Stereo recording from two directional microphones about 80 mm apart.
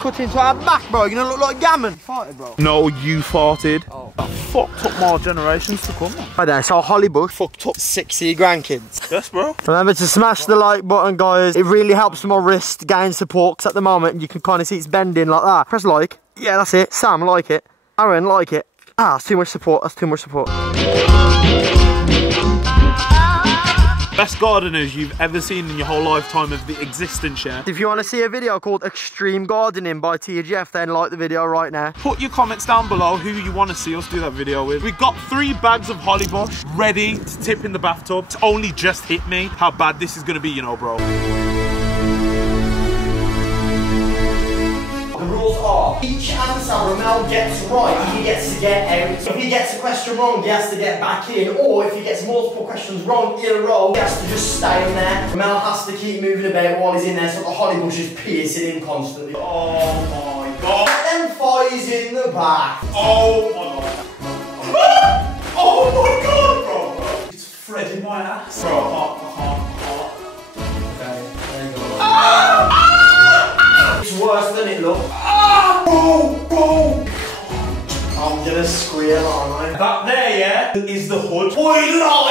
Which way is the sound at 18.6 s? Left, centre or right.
Left.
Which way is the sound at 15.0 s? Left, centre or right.
Left.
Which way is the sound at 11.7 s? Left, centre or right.
Left.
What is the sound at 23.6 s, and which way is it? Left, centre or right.
Speech, centre.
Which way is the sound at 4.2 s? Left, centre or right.
Centre.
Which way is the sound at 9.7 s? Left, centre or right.
Left.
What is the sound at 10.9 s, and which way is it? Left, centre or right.
Speech, left.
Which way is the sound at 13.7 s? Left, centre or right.
Left.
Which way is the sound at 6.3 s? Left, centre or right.
Left.